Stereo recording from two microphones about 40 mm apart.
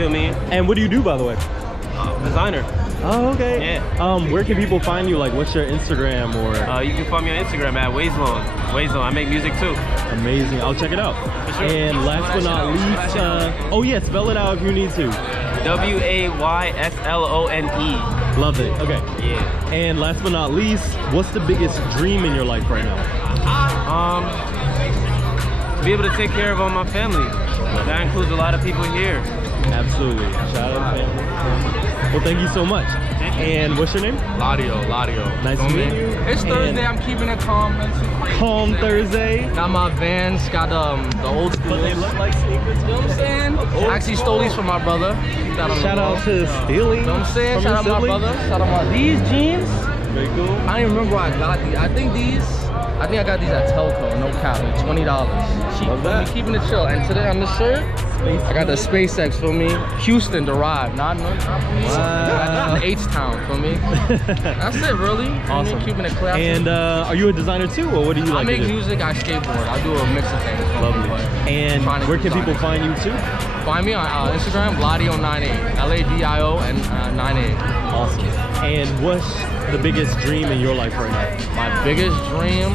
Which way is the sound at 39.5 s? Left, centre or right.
Centre.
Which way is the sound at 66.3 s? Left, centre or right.
Centre.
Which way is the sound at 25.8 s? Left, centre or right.
Left.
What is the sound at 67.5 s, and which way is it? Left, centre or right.
Speech, centre.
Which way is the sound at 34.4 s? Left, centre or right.
Left.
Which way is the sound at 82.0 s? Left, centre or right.
Centre.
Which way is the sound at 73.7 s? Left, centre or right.
Centre.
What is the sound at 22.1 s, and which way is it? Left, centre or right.
Speech, left.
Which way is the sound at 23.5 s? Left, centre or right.
Left.